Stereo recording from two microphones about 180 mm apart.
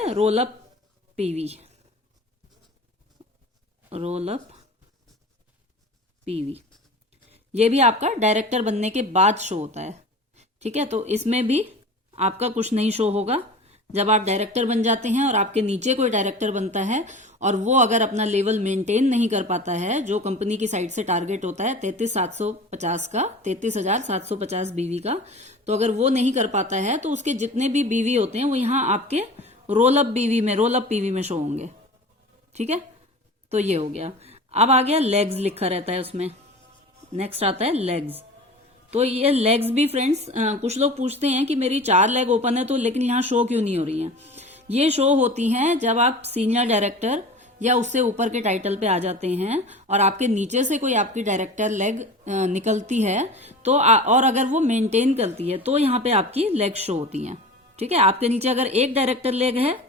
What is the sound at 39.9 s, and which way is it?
A woman's voice, 40° right (ahead or behind).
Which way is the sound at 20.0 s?
40° right (ahead or behind).